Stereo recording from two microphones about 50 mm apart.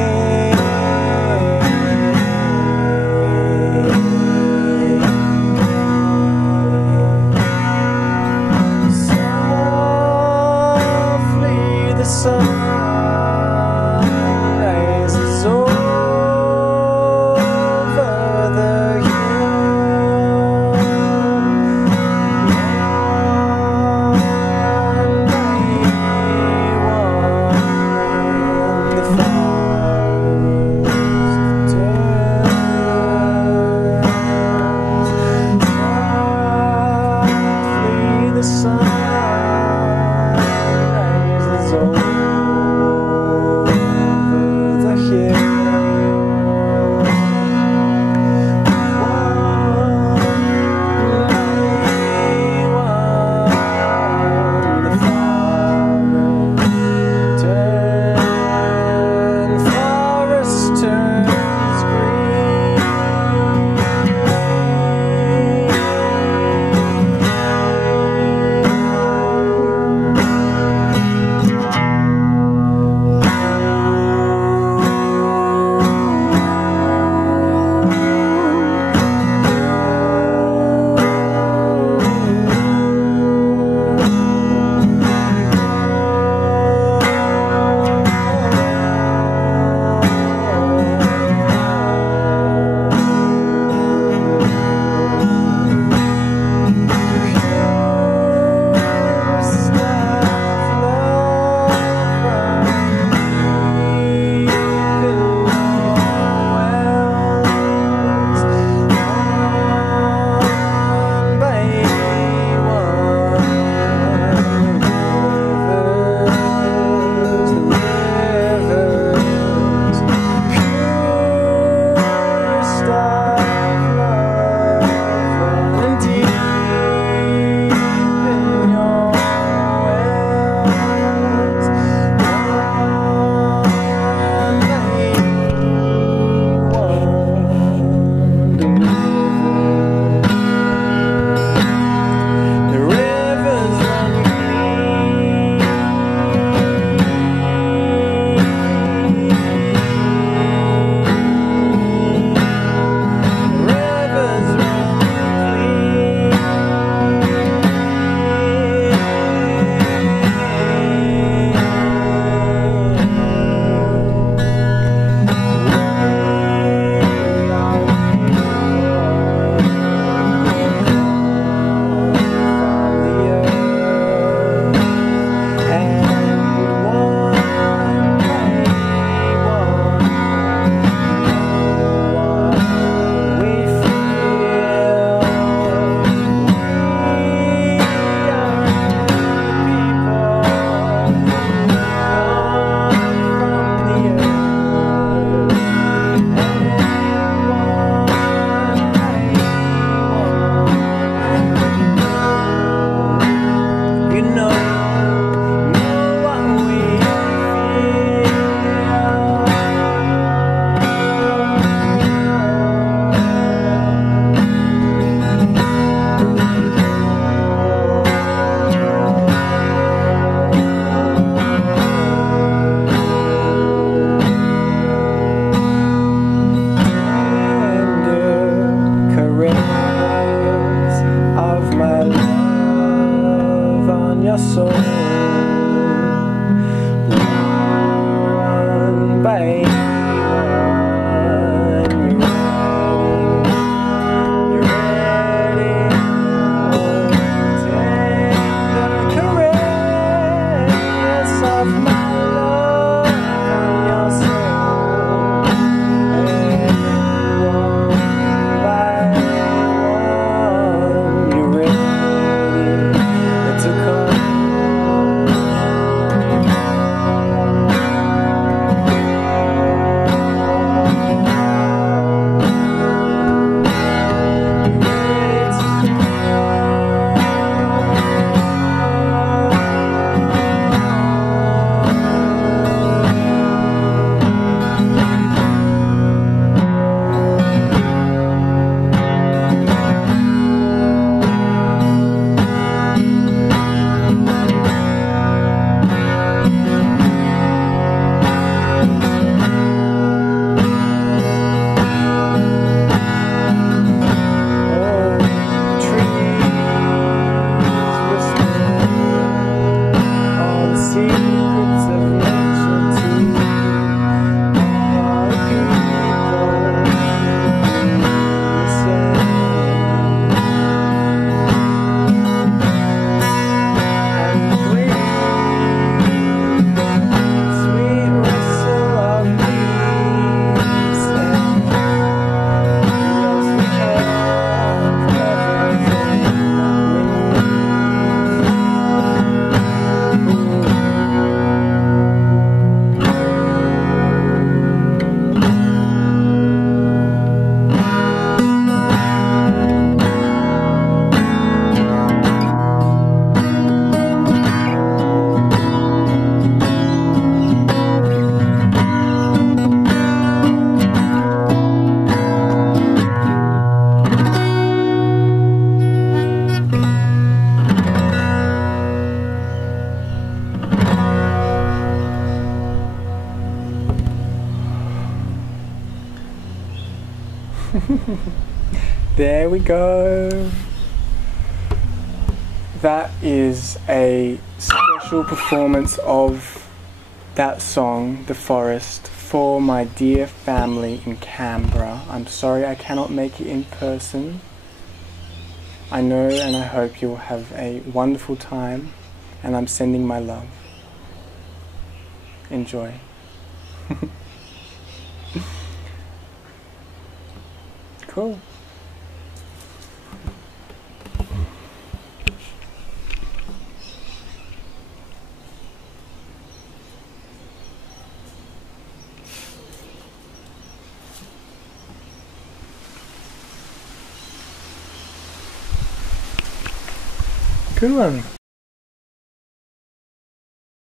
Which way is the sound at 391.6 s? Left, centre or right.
Centre.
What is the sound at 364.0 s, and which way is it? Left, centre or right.
Music, centre.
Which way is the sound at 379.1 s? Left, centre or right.
Centre.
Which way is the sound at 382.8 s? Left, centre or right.
Centre.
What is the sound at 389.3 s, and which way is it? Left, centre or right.
Speech, centre.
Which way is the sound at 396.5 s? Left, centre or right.
Centre.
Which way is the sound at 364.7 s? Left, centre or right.
Left.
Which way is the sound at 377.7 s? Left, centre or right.
Centre.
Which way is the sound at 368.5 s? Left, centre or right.
Centre.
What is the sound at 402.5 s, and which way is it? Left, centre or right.
Speech, centre.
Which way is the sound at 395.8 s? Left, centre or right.
Centre.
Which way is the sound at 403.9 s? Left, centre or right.
Centre.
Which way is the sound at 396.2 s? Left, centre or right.
Centre.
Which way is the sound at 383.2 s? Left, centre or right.
Centre.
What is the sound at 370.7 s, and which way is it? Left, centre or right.
Music, left.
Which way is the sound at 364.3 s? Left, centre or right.
Centre.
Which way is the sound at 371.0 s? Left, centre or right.
Centre.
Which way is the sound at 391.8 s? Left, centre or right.
Right.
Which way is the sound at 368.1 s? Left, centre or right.
Centre.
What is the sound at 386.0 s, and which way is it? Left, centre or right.
Speech, right.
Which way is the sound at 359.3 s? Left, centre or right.
Centre.